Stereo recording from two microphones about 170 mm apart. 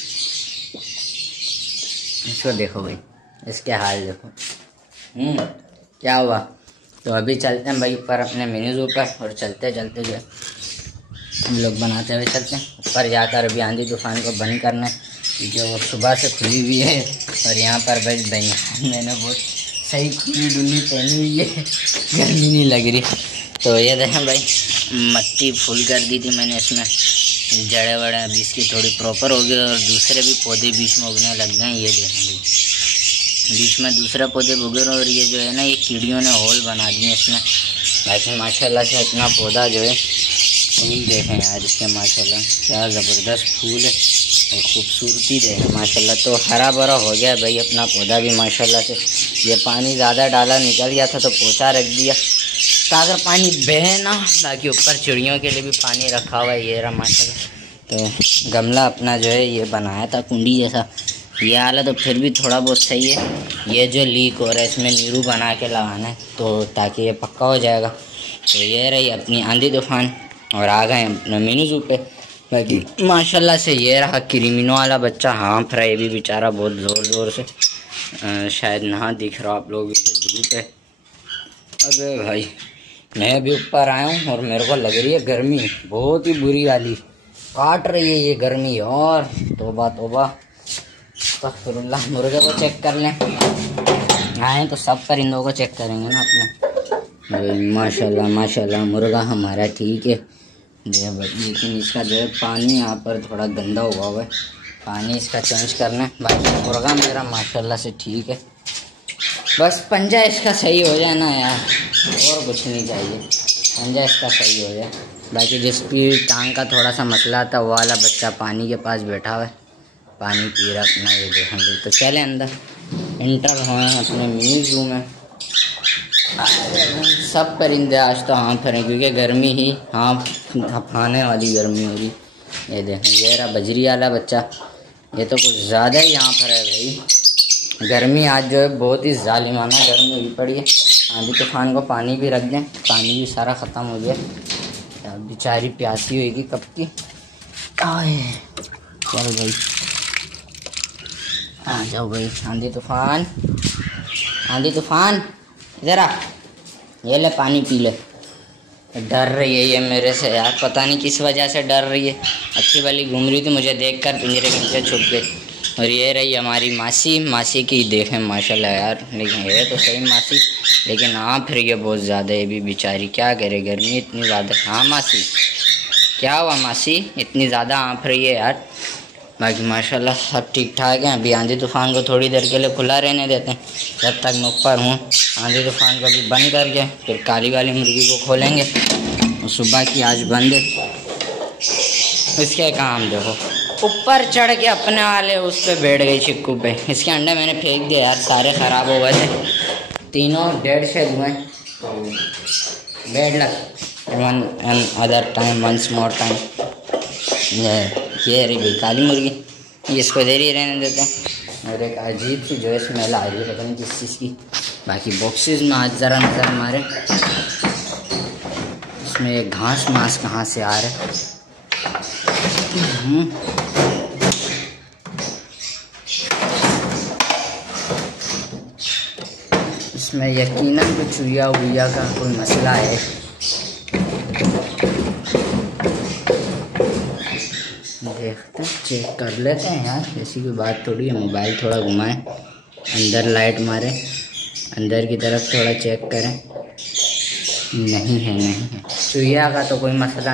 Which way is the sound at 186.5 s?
10° left (ahead or behind).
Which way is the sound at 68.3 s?
30° left (ahead or behind).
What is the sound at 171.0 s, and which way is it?
A man's voice, 5° left (ahead or behind).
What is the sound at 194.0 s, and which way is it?
A man's voice, 15° left (ahead or behind).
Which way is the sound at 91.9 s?
25° left (ahead or behind).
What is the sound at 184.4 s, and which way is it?
Speech, 5° left (ahead or behind).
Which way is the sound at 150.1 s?
5° right (ahead or behind).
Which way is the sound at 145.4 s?
15° right (ahead or behind).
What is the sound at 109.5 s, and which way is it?
A woman's voice, 15° left (ahead or behind).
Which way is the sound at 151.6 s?
20° right (ahead or behind).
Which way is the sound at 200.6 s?
15° left (ahead or behind).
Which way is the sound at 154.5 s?
25° right (ahead or behind).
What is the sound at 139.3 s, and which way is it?
Speech, 25° left (ahead or behind).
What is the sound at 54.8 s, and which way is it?
Speech, centre (ahead or behind).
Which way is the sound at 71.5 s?
45° left (ahead or behind).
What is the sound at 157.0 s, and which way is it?
Speech, 20° right (ahead or behind).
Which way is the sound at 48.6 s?
15° right (ahead or behind).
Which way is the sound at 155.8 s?
35° right (ahead or behind).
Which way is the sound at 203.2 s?
20° left (ahead or behind).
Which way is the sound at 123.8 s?
30° left (ahead or behind).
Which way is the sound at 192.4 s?
15° left (ahead or behind).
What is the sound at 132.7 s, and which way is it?
Speech, 20° left (ahead or behind).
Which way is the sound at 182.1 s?
15° left (ahead or behind).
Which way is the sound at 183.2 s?
30° left (ahead or behind).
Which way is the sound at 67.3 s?
30° left (ahead or behind).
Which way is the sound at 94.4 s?
15° left (ahead or behind).